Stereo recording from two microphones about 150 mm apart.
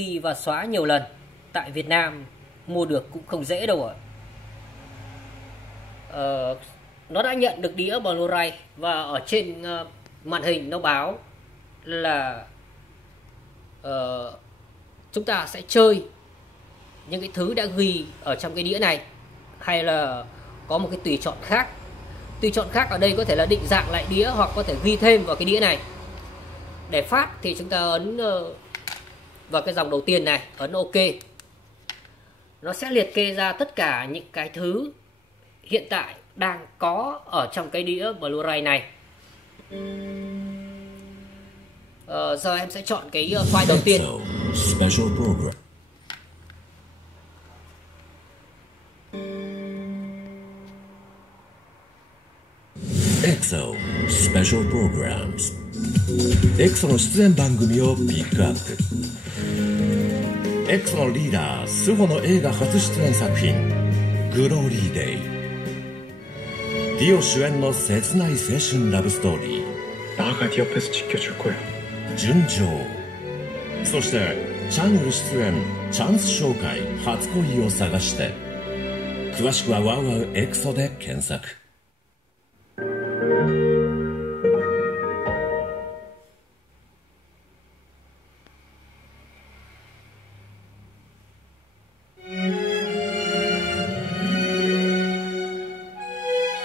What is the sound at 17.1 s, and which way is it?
Speech, 10° left (ahead or behind).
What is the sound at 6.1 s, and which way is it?
Speech, 10° left (ahead or behind).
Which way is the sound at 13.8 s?
10° left (ahead or behind).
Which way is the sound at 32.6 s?
10° left (ahead or behind).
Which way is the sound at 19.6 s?
15° left (ahead or behind).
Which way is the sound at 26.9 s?
15° left (ahead or behind).